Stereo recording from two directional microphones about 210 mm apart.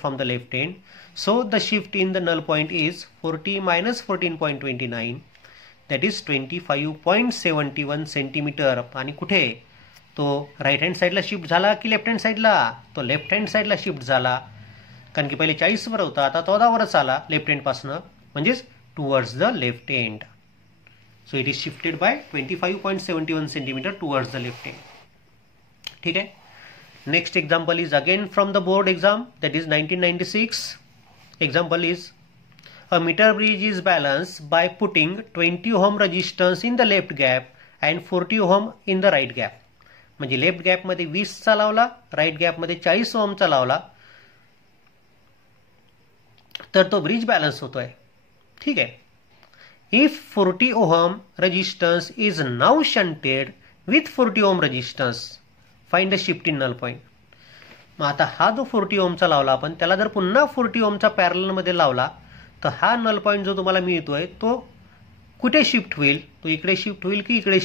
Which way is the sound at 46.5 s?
15° left (ahead or behind).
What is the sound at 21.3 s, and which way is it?
Speech, 20° left (ahead or behind).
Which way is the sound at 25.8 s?
10° left (ahead or behind).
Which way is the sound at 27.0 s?
15° left (ahead or behind).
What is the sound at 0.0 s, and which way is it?
Speech, 15° left (ahead or behind).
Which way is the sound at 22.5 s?
10° left (ahead or behind).